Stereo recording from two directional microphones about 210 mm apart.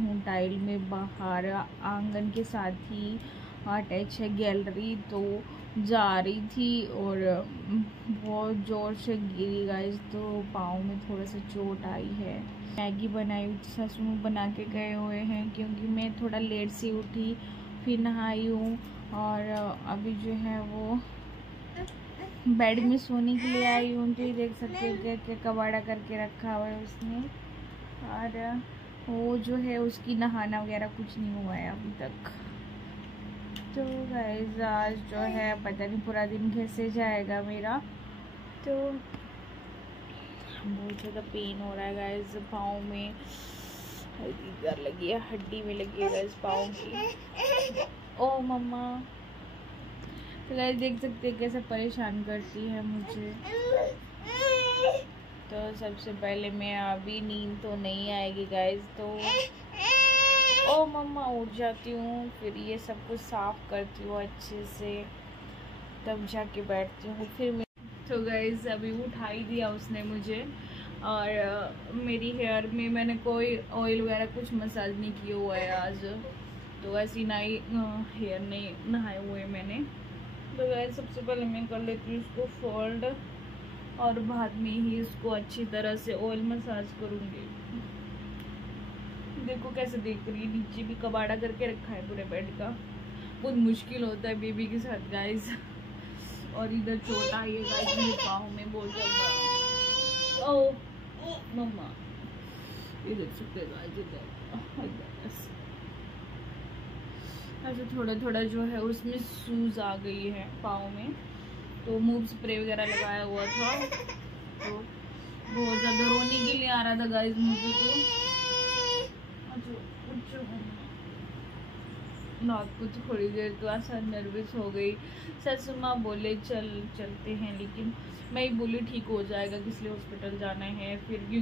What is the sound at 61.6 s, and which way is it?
Speech, centre (ahead or behind).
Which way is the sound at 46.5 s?
35° left (ahead or behind).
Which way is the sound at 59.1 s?
40° left (ahead or behind).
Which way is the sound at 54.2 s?
20° left (ahead or behind).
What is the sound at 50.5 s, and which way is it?
A woman's voice, 5° right (ahead or behind).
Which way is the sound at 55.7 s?
Centre (ahead or behind).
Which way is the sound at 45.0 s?
Centre (ahead or behind).